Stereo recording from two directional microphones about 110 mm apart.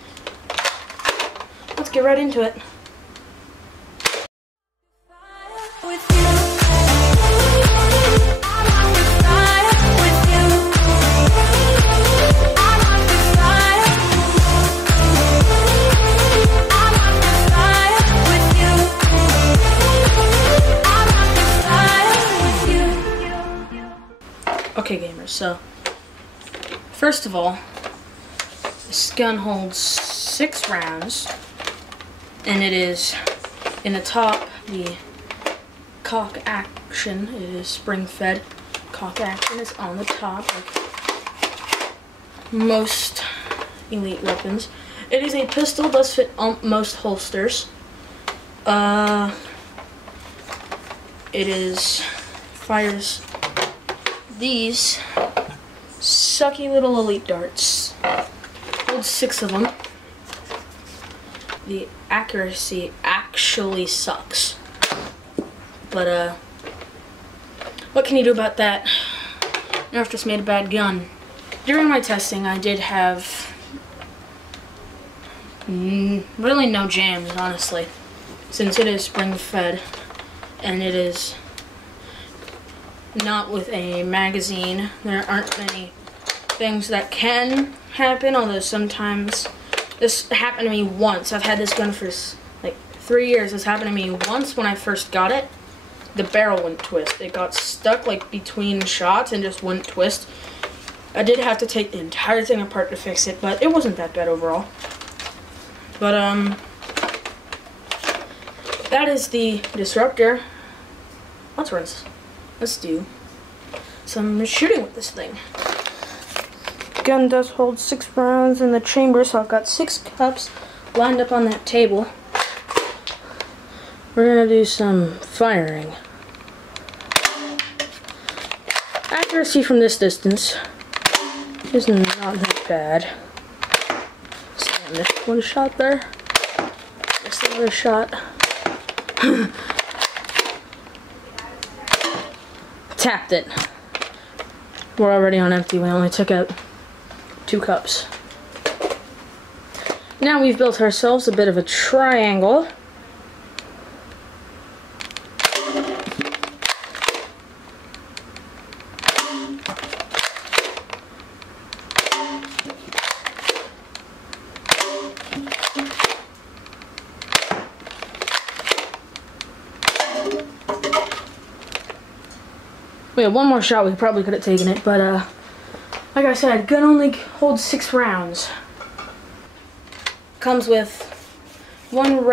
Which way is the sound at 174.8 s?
20° left (ahead or behind).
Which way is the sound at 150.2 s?
Centre (ahead or behind).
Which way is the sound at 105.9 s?
Centre (ahead or behind).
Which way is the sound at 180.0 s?
Centre (ahead or behind).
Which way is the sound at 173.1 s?
5° left (ahead or behind).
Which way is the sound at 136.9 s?
15° left (ahead or behind).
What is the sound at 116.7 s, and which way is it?
Speech, 5° right (ahead or behind).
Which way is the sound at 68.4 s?
Centre (ahead or behind).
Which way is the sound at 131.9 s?
10° left (ahead or behind).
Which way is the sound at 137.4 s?
Centre (ahead or behind).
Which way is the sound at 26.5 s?
5° left (ahead or behind).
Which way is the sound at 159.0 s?
5° left (ahead or behind).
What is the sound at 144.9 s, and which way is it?
Speech, 10° left (ahead or behind).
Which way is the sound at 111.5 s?
Centre (ahead or behind).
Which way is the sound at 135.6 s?
5° left (ahead or behind).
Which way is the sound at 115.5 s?
35° right (ahead or behind).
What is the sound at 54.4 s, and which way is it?
Speech, centre (ahead or behind).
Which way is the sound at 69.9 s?
Centre (ahead or behind).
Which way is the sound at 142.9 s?
Centre (ahead or behind).